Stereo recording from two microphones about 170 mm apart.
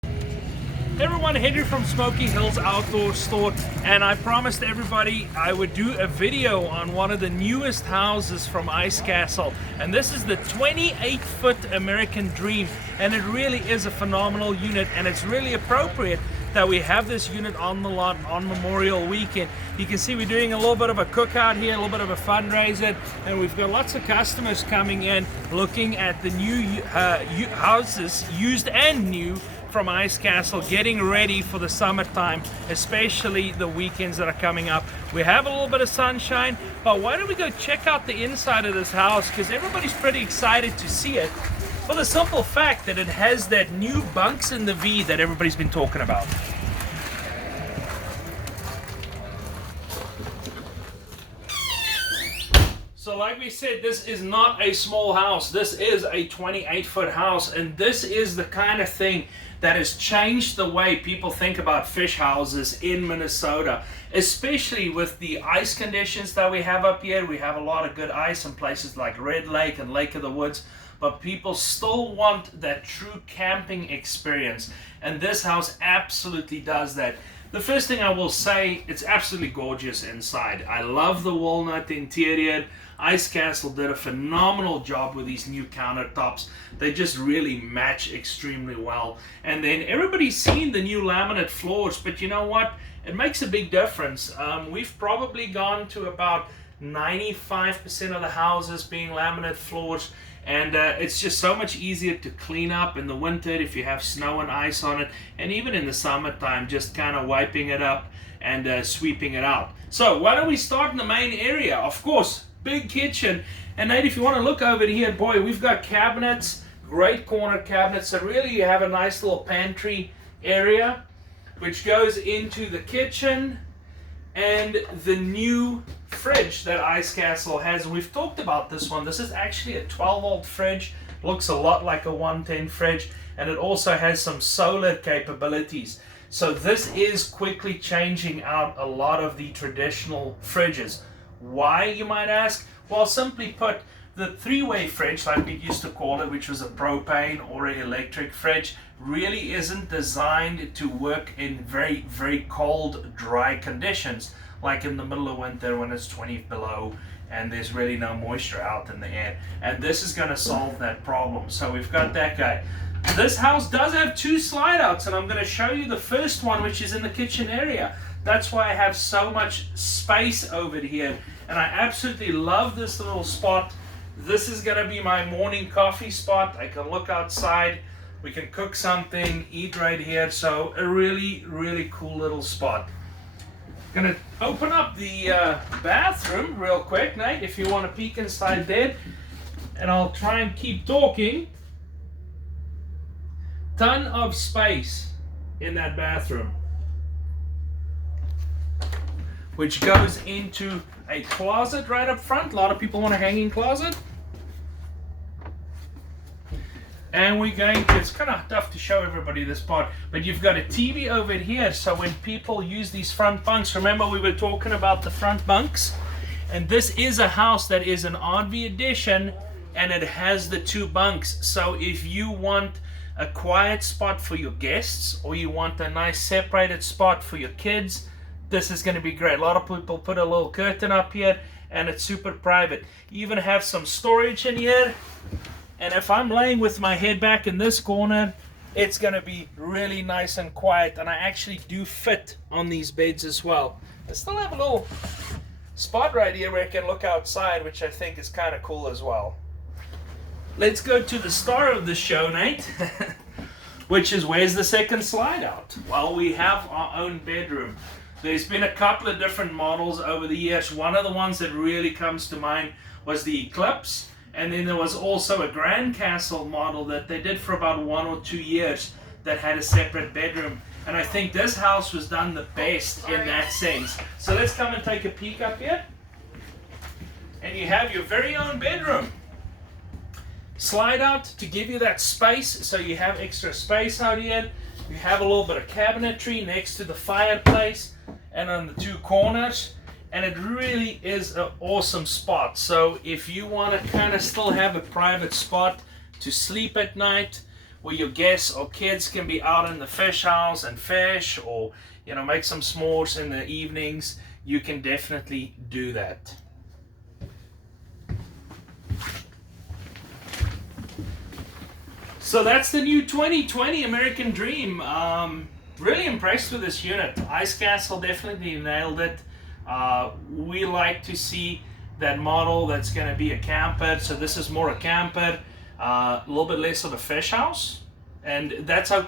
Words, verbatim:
Hey everyone, Henry from Smoky Hills Outdoor Store, and I promised everybody I would do a video on one of the newest houses from Ice Castle, and this is the twenty-eight foot American Dream, and it really is a phenomenal unit, and it's really appropriate that we have this unit on the lot on Memorial Weekend. You can see we're doing a little bit of a cookout here, a little bit of a fundraiser, and we've got lots of customers coming in looking at the new uh, houses, used and new, from Ice Castle, getting ready for the summertime, especially the weekends that are coming up. We have a little bit of sunshine, but why don't we go check out the inside of this house, because everybody's pretty excited to see it for the simple fact that it has that new bunks in the V that everybody's been talking about. So like we said, this is not a small house. This is a twenty-eight foot house, and this is the kind of thing that has changed the way people think about fish houses in Minnesota, especially with the ice conditions that we have up here. We have a lot of good ice in places like Red Lake and Lake of the Woods, but people still want that true camping experience, and this house absolutely does that. The first thing I will say, it's absolutely gorgeous inside. I love the walnut interior. Ice Castle did a phenomenal job with these new countertops. They just really match extremely well. And then everybody's seen the new laminate floors, but you know what? It makes a big difference. Um, we've probably gone to about ninety-five percent of the houses being laminate floors, and uh, it's just so much easier to clean up in the winter if you have snow and ice on it, and even in the summertime, just kind of wiping it up and uh, sweeping it out. So why don't we start in the main area? Of course, big kitchen. And Nate, if you want to look over here, boy, we've got cabinets, great corner cabinets. So really you have a nice little pantry area which goes into the kitchen and the new fridge that Ice Castle has. We've talked about this one. This is actually a twelve volt fridge. Looks a lot like a one ten fridge, and it also has some solar capabilities. So this is quickly changing out a lot of the traditional fridges. Why, you might ask? Well, simply put, the three-way fridge, like we used to call it, which was a propane or an electric fridge, really isn't designed to work in very, very cold, dry conditions, like in the middle of winter when it's twenty below and there's really no moisture out in the air. And this is going to solve that problem. So we've got that guy. This house does have two slide outs, and I'm going to show you the first one, which is in the kitchen area. That's why I have so much space over here, and I absolutely love this little spot. This is going to be my morning coffee spot. I can look outside, we can cook something, eat right here. So a really, really cool little spot. Gonna open up the uh, bathroom real quick, Nate, if you want to peek inside there. And I'll try and keep talking. Ton of space in that bathroom, which goes into a closet right up front. A lot of people want a hanging closet. And we're going to, it's kind of tough to show everybody this part, but you've got a T V over here, so when people use these front bunks, remember we were talking about the front bunks? And this is a house that is an R V addition, and it has the two bunks. So if you want a quiet spot for your guests, or you want a nice separated spot for your kids, this is going to be great. A lot of people put a little curtain up here, and it's super private. You even have some storage in here. And if I'm laying with my head back in this corner, it's going to be really nice and quiet. And I actually do fit on these beds as well. I still have a little spot right here where I can look outside, which I think is kind of cool as well. Let's go to the star of the show, Nate, which is where's the second slide out? Well, we have our own bedroom. There's been a couple of different models over the years. One of the ones that really comes to mind was the Eclipse. And then there was also a Grand Castle model that they did for about one or two years that had a separate bedroom. And I think this house was done the best in that sense. So let's come and take a peek up here. And you have your very own bedroom. Slide out to give you that space, so you have extra space out here. You have a little bit of cabinetry next to the fireplace and on the two corners. And it really is an awesome spot. So if you want to kind of still have a private spot to sleep at night, where your guests or kids can be out in the fish house and fish, or you know, make some s'mores in the evenings, you can definitely do that. So that's the new twenty twenty American Dream. Um, really impressed with this unit. Ice Castle definitely nailed it. Uh, we like to see that model that's going to be a camper, so this is more a camper, uh, a little bit less of a fish house, and that's okay.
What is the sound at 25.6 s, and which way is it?
Speech, 15° left (ahead or behind).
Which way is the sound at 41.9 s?
Centre (ahead or behind).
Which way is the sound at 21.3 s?
15° left (ahead or behind).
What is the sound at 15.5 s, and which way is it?
Speech, centre (ahead or behind).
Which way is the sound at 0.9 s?
Centre (ahead or behind).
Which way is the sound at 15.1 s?
15° left (ahead or behind).